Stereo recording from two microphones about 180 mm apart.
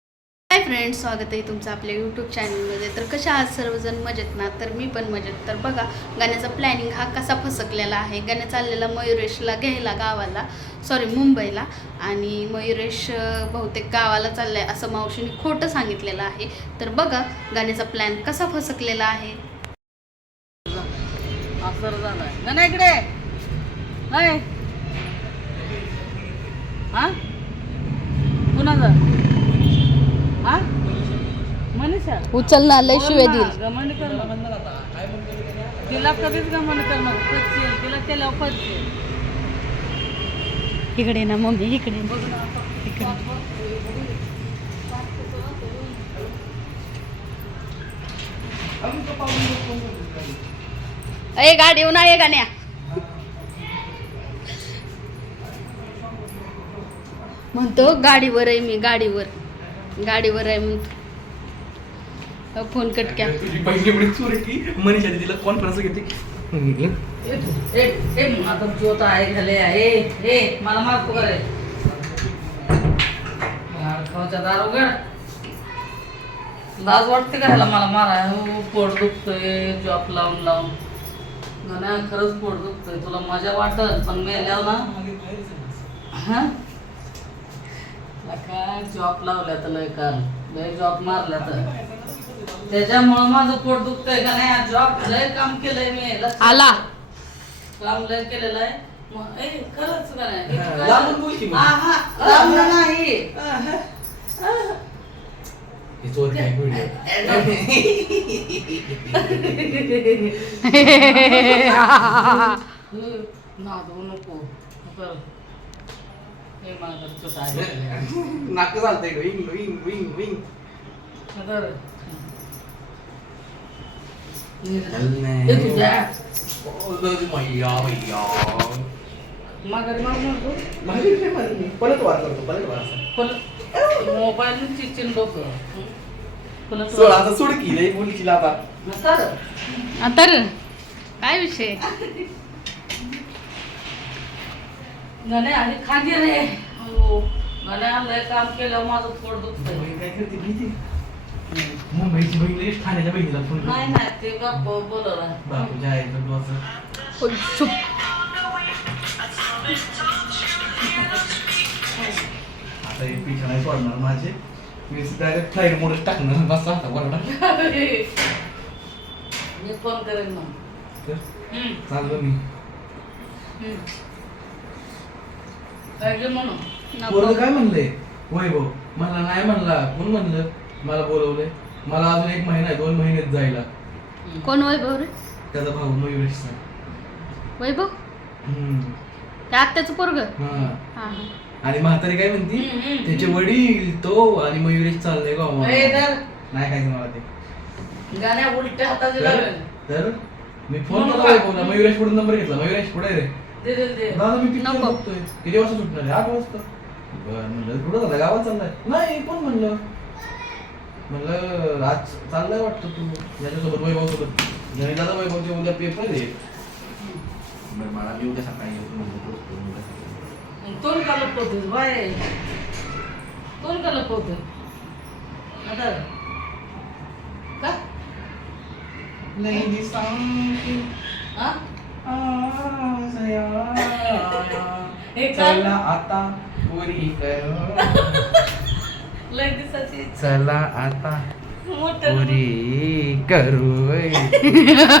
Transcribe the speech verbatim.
Hi friends, स्वागत आहे तुमचं आपल्या यूट्यूब चॅनलमध्ये. तर कशा आहात सर्वजण? मजेत ना? तर मी पण मजेत. तर बघा, गाण्याचा प्लॅनिंग हा कसा फसकलेला आहे. गाण्या चाललेला मयुरेशला घ्यायला गावाला, सॉरी मुंबईला, आणि मयुरेश बहुतेक गावाला चालला आहे असं मावशीने खोटं सांगितलेलं आहे. तर बघा गाण्याचा प्लॅन कसा फसकलेला आहे. गाण्या इकडे हाय हा कुणाचं हा मनीषा उचलला लय शिवे दिल गमन करणं तिला कधीच गमन करणं पडशील तिला केल्यावर पडशील. इकडे ना मम्मी, इकडे बघ ना, इकडे ए गाडी येऊन आहे गाण्या. म्हणतो गाडीवर आहे मी, गाडीवर गाडीवर आहे म्हणतो. फोन कट क्या मनीषा तिला कॉन्फरन्स घेते. आता जोत आहे झाले आहे मला माफ करे खाऊच्या दार उघड. लाज वाटते का ह्याला मला मारा? हो पोट दुखतोय जॉब लावून लावून. गण्या खरंच पोट दुखतोय. तुला मजा वाटत पण मेल्यावर ना हा काय जॉब लावल्या तर लय काल लय जॉब मारल्या तर त्याच्यामुळं माझं पोट दुखतंय. का नाही जॉब लय काम केलंय मी, आला काम लय केलेलं आहे. खरंच का नाही नादू नको नाक चालतंय विंग विंग विंग विंग परत वार करतो परत वार मोबाईल चिचिन डोकं सोड आता सोड की लई बोलची आता तर काय विषय गाणे आणि खाली रे. हो गाण्या लय काम केलं माझं पोट दुखतंय. काय करते भीती मुंबईची बहिणी ठाण्याच्या बहिणीला फोन नाही नाही ते बाप बोलवला बापूच्या आईचं डोसं चुप. आता एक पिछा नाही सोडणार माझे, मी डायरेक्ट फ्लाईट मोडच टाकणार बस आता बरोबर. मी फोन करेन मग चाललो मी. काय म्हणले होय भाऊ? मला नाही म्हणला. कोण म्हणलं मला बोलवलंय? मला अजून एक महिना दोन महिन्यात जायला. कोण वैभव रे? त्याचा भाऊ मयुरेशचा. वैभव त्या आत्याचं पोरग. आणि म्हातारी काय म्हणती त्याचे वडील तो आणि मयुरेश चाललंय का नाही खायचं मला ते गाण्या उलट्या हातात. तर मी फोन केला वैभवला, मयुरेश पुढे नंबर घेतला. मयुरेश पुढे रे दादा मी पिक्चर बघतोय. किती वाजता सुटणार आहे? आठ वाजता. बरं म्हणलं कुठं झालं? गावात चाललाय? नाही कोण म्हणलं? म्हणलं आज चाललाय वाटतं तू याच्यासोबत वैभव सोबत. घरी दादा वैभवचे उद्या पेपर आहे. बरं मला मी उद्या सकाळी येतो म्हणलं. तोंड का लपवतोस बाय? तोंड का लपवतोय आता का नाही दिसतांकी हा चला आता पुरी कर चला आता पुरी करू.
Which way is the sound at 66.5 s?
20° right (ahead or behind).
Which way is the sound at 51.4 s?
5° left (ahead or behind).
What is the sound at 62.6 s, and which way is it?
A woman's voice, 5° left (ahead or behind).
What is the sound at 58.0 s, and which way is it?
A woman's voice, 10° left (ahead or behind).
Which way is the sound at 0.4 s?
Centre (ahead or behind).